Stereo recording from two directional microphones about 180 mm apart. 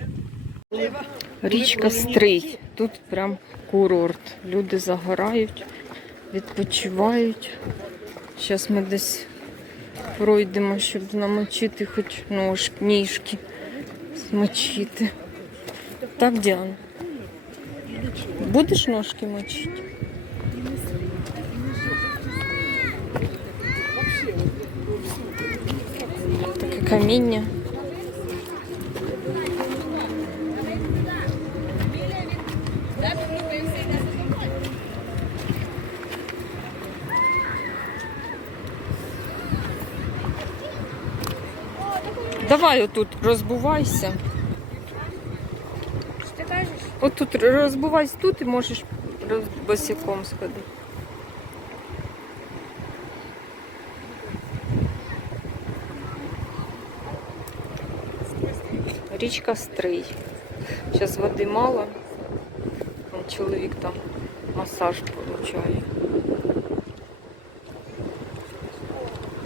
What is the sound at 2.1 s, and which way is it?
A woman's voice, 10° left (ahead or behind).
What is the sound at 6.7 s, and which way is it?
A woman's voice, 10° right (ahead or behind).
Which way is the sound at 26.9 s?
Centre (ahead or behind).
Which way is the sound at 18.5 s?
15° left (ahead or behind).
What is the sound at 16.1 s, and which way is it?
A woman's voice, 15° left (ahead or behind).